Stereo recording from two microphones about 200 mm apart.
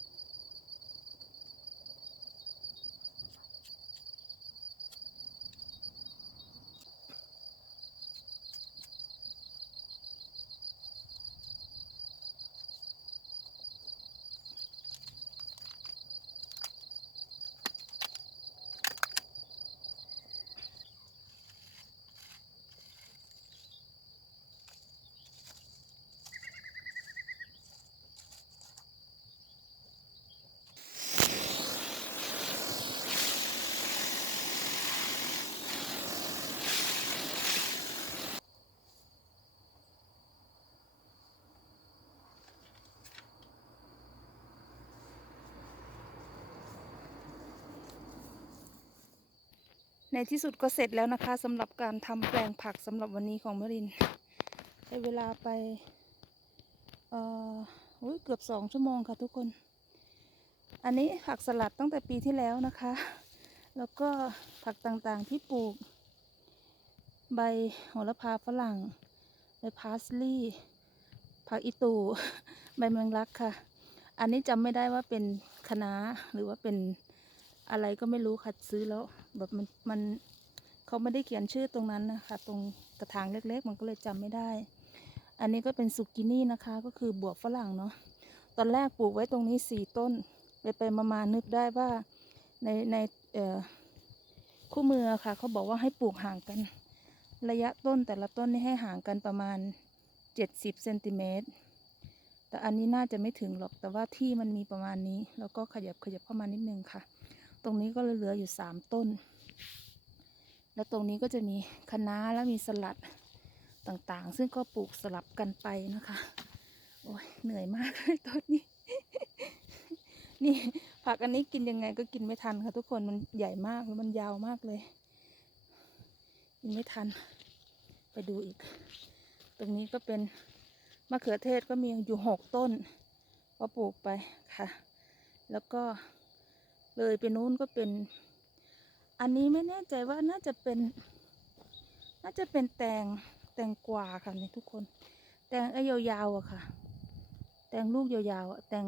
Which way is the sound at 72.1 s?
Centre (ahead or behind).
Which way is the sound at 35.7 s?
Centre (ahead or behind).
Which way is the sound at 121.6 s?
15° right (ahead or behind).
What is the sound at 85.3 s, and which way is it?
Speech, 15° right (ahead or behind).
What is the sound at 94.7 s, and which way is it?
Speech, 10° left (ahead or behind).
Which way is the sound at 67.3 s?
15° right (ahead or behind).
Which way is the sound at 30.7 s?
45° right (ahead or behind).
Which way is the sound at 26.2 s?
5° left (ahead or behind).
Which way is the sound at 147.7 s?
10° right (ahead or behind).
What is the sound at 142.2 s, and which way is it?
Speech, 15° right (ahead or behind).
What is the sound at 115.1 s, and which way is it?
Speech, 10° right (ahead or behind).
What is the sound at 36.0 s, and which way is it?
Vehicle, 15° right (ahead or behind).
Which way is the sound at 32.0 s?
10° left (ahead or behind).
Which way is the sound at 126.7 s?
15° right (ahead or behind).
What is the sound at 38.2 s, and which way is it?
Cricket, 5° right (ahead or behind).